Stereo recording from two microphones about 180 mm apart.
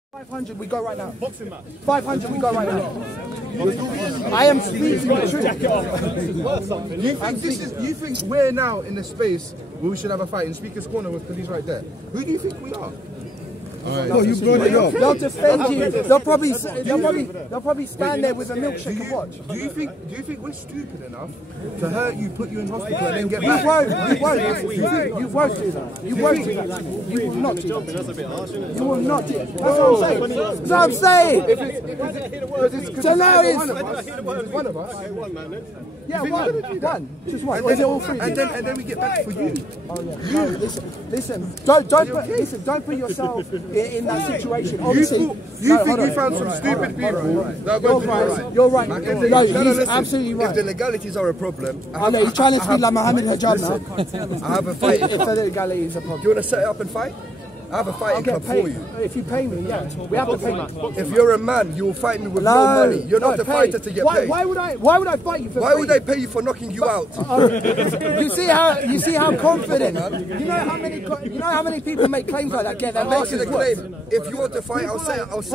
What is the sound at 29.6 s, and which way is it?
Speech, 20° left (ahead or behind).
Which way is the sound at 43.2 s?
25° left (ahead or behind).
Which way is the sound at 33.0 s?
35° left (ahead or behind).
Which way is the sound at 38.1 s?
10° right (ahead or behind).